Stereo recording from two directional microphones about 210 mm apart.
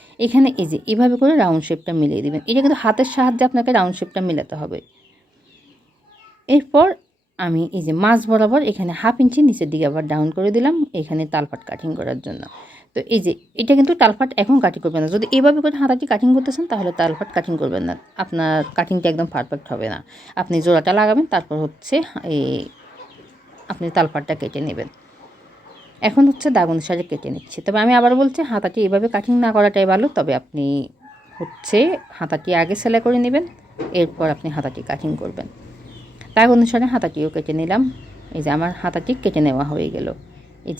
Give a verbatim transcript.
এখানে এই যে এভাবে করে রাউন্ড শেপটা মিলিয়ে দিবেন। এটা কিন্তু হাতের সাহায্যে আপনাকে রাউন্ড শেপটা মেলাতে হবে। এরপর আমি এই যে মাছ বরাবর এখানে হাফ ইঞ্চি নিচের দিকে আবার ডাউন করে দিলাম এখানে তালপাট কাটিং করার জন্য। তো এই যে এটা কিন্তু তালপাট এখন কাটিং করবেন না। যদি এভাবে করে হাতাটি কাটিং করতেছেন তাহলে তালপাট কাটিং করবেন না, আপনার কাটিংটা একদম পারফেক্ট হবে না। আপনি জোড়াটা লাগাবেন, তারপর হচ্ছে এই আপনি তালপাটটা কেটে নেবেন। এখন হচ্ছে দাগ অনুসারে কেটে নিচ্ছি। তবে আমি আবার বলছি হাতাটি এভাবে কাটিং না করাটাই ভালো। তবে আপনি হচ্ছে হাতাটি আগে সেলাই করে নেবেন, এরপর আপনি হাতাটি কাটিং করবেন। দাগ অনুসারে হাতাটিও কেটে নিলাম। এই যে আমার হাতাটি কেটে নেওয়া হয়ে গেল। এই যে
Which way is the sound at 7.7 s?
10° right (ahead or behind).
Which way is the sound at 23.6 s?
Centre (ahead or behind).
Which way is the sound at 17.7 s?
Centre (ahead or behind).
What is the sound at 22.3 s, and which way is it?
Speech, 20° right (ahead or behind).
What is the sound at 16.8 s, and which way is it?
A woman's voice, 20° right (ahead or behind).